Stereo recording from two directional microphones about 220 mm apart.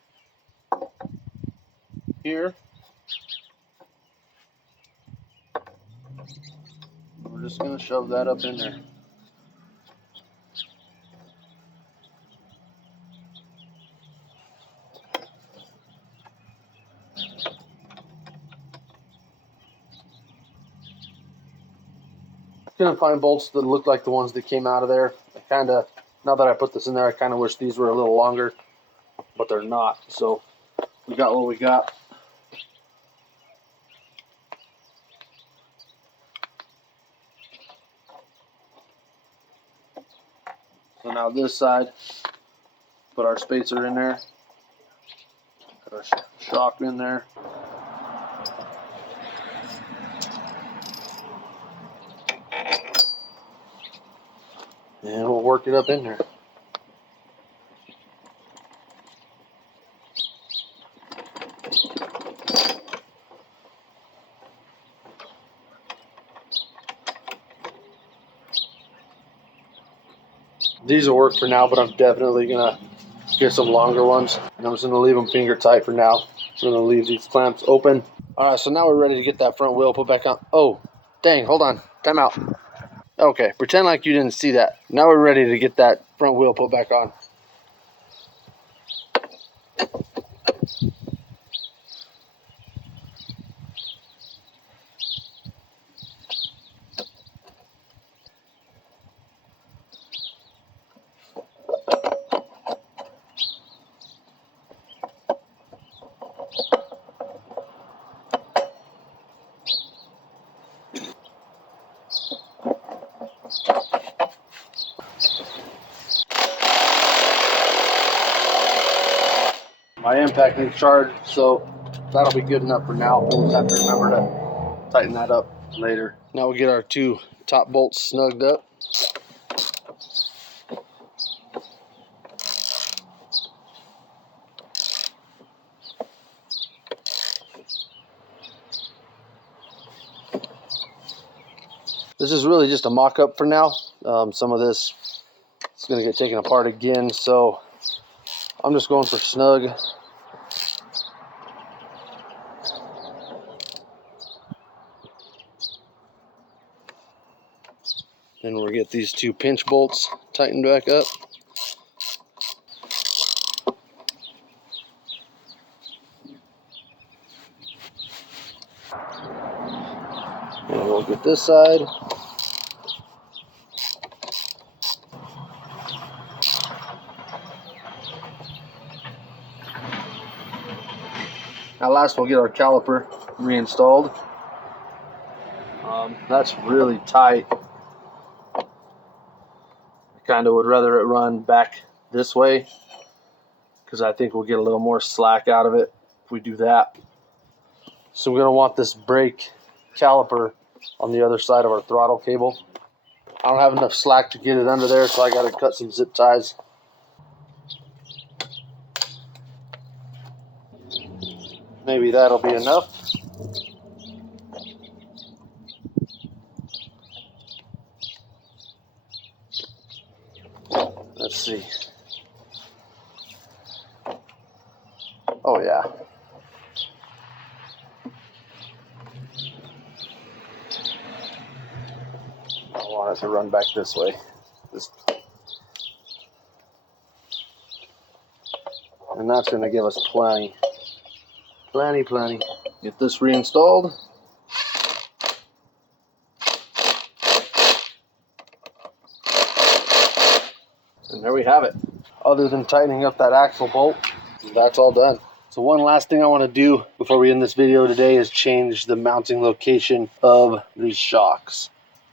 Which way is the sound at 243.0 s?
25° right (ahead or behind).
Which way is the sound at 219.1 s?
50° left (ahead or behind).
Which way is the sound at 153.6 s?
5° right (ahead or behind).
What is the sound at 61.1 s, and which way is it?
Mechanisms, 5° right (ahead or behind).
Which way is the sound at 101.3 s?
5° right (ahead or behind).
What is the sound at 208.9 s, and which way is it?
Computer keyboard, 5° right (ahead or behind).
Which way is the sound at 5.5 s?
5° right (ahead or behind).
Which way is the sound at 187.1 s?
15° right (ahead or behind).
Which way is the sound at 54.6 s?
20° right (ahead or behind).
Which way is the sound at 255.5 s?
30° right (ahead or behind).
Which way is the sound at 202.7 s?
35° right (ahead or behind).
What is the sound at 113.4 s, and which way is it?
Bird, 5° right (ahead or behind).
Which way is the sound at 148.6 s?
20° right (ahead or behind).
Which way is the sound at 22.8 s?
15° right (ahead or behind).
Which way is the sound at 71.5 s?
15° right (ahead or behind).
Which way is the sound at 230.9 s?
50° right (ahead or behind).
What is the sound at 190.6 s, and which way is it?
Speech, 20° right (ahead or behind).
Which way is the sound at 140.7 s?
30° left (ahead or behind).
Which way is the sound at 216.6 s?
50° left (ahead or behind).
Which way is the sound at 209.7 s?
15° right (ahead or behind).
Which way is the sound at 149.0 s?
10° right (ahead or behind).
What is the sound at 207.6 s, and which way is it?
Bird, 50° left (ahead or behind).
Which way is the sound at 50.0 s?
50° right (ahead or behind).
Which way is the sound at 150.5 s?
5° right (ahead or behind).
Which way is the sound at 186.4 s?
35° right (ahead or behind).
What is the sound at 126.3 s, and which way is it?
Speech, 35° left (ahead or behind).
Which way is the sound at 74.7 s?
10° right (ahead or behind).